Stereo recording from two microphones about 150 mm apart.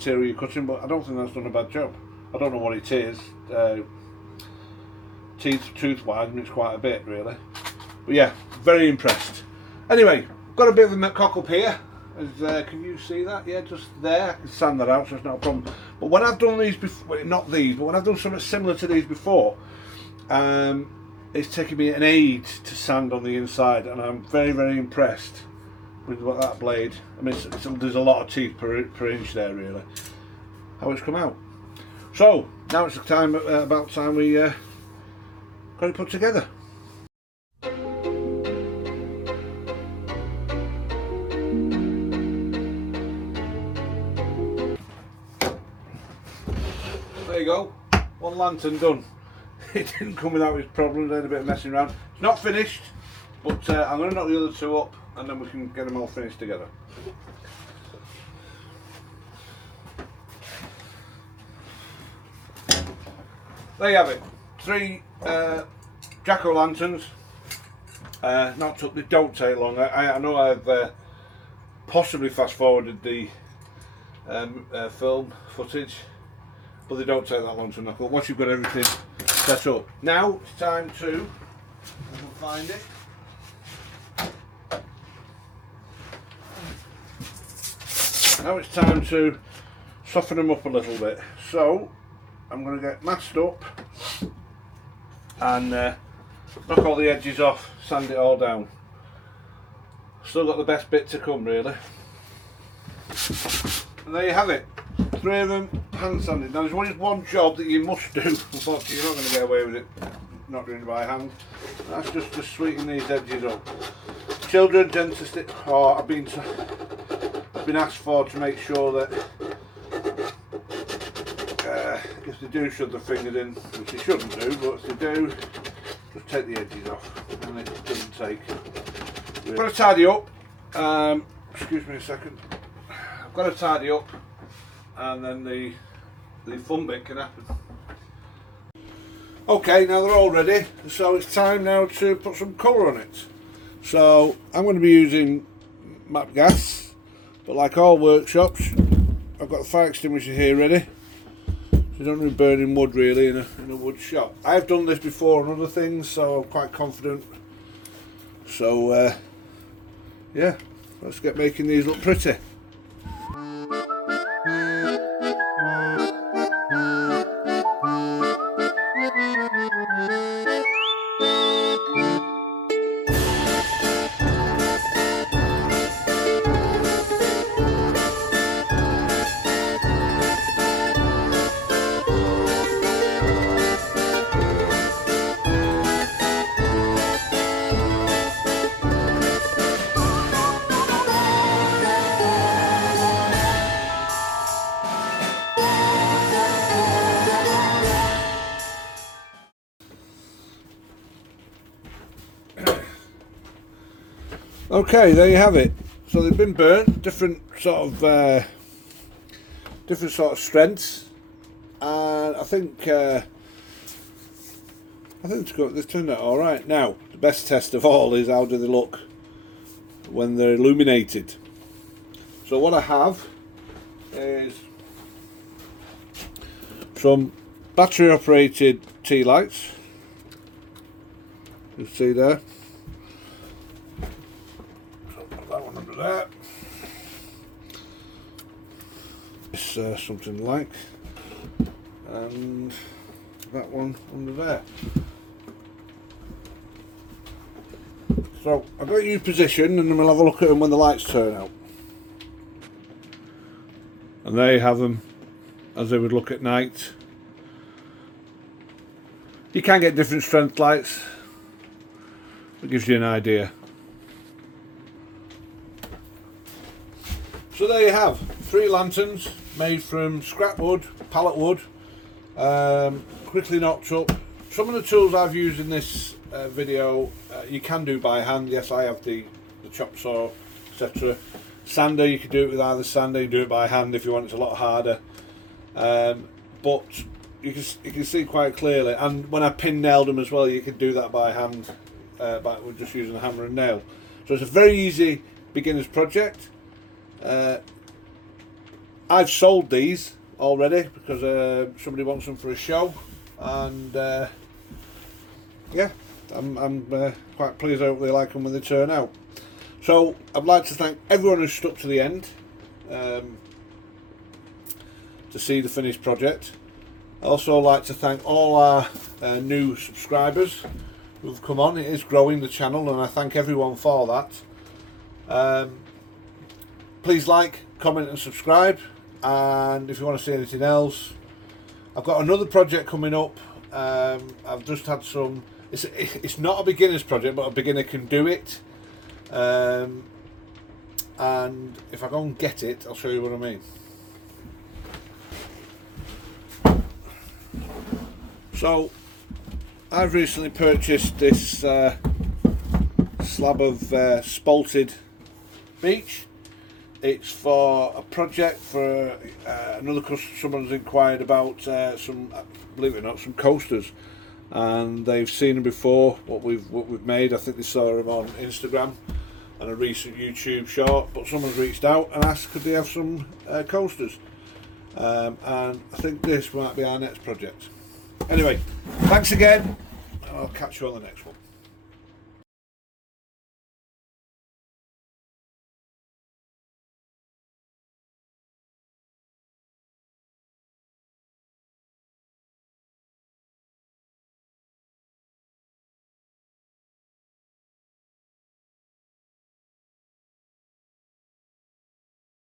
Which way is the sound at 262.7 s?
5° left (ahead or behind).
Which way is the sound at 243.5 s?
70° left (ahead or behind).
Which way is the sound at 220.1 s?
55° left (ahead or behind).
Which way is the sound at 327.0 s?
40° left (ahead or behind).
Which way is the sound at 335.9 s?
35° left (ahead or behind).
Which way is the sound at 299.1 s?
55° left (ahead or behind).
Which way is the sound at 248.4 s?
50° left (ahead or behind).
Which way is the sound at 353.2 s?
90° left.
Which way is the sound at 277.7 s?
40° left (ahead or behind).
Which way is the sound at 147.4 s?
55° left (ahead or behind).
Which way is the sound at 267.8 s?
55° left (ahead or behind).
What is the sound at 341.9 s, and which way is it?
A man's voice, 35° left (ahead or behind).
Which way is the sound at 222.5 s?
50° left (ahead or behind).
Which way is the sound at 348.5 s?
90° left.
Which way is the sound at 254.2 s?
10° left (ahead or behind).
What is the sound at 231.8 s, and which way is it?
Speech, 75° left (ahead or behind).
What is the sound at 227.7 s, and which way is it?
A man's voice, 70° left (ahead or behind).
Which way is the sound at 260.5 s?
15° left (ahead or behind).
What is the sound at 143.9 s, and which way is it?
Speech, 90° left.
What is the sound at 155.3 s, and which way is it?
Speech, 55° left (ahead or behind).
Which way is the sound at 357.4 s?
90° left.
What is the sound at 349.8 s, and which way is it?
Speech, 90° left.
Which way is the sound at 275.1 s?
40° left (ahead or behind).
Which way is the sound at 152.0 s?
35° left (ahead or behind).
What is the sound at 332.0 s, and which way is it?
A man's voice, 30° left (ahead or behind).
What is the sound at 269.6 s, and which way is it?
Speech, 35° left (ahead or behind).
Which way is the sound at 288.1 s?
50° left (ahead or behind).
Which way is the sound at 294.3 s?
55° left (ahead or behind).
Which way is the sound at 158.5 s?
90° left.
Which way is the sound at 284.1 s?
50° left (ahead or behind).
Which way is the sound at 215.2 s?
60° left (ahead or behind).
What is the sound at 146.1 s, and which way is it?
Speech, 90° left.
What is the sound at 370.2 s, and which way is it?
Speech, 60° left (ahead or behind).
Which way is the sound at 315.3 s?
50° left (ahead or behind).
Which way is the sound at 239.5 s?
50° left (ahead or behind).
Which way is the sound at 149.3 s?
60° left (ahead or behind).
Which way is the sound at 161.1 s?
90° left.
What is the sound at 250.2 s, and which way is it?
Speech, 45° left (ahead or behind).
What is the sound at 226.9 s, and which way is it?
Speech, 50° left (ahead or behind).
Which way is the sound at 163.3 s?
Centre (ahead or behind).